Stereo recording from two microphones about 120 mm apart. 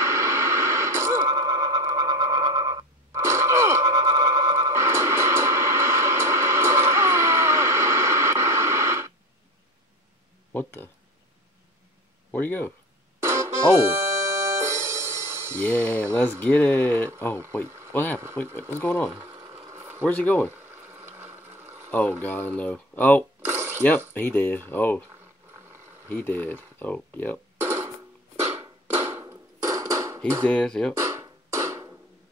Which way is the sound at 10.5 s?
20° left (ahead or behind).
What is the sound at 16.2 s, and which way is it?
Speech, 15° left (ahead or behind).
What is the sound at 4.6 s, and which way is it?
Music, 25° right (ahead or behind).